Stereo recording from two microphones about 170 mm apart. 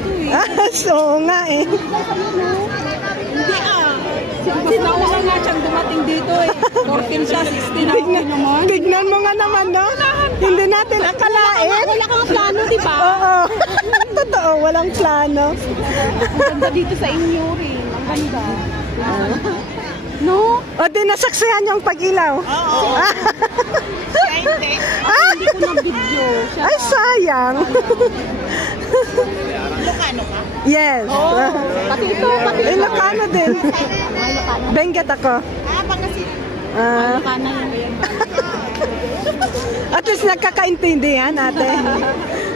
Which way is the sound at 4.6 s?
40° right (ahead or behind).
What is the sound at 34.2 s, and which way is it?
Speech, 20° right (ahead or behind).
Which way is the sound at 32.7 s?
35° right (ahead or behind).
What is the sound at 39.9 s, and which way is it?
Speech, 30° right (ahead or behind).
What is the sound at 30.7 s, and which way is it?
Speech, 30° right (ahead or behind).